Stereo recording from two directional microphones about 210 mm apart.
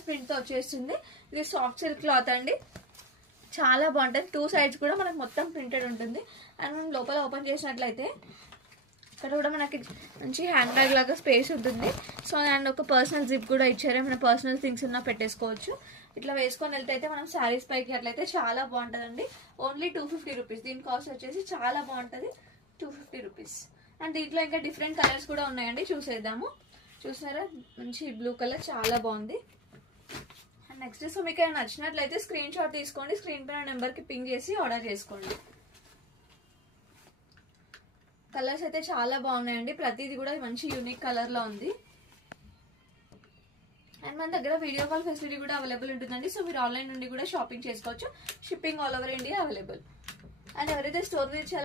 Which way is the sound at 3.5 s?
40° right (ahead or behind).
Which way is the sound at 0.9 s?
25° right (ahead or behind).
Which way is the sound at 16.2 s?
35° right (ahead or behind).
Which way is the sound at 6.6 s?
25° right (ahead or behind).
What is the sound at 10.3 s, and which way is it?
A woman's voice, 45° right (ahead or behind).